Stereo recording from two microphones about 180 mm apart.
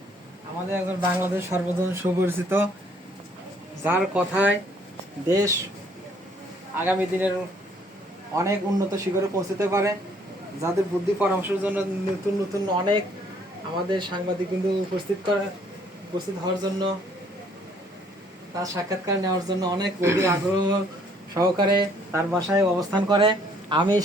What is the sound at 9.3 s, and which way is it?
A man's voice, 15° right (ahead or behind).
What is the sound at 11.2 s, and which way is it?
A man's voice, 10° right (ahead or behind).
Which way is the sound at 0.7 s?
10° right (ahead or behind).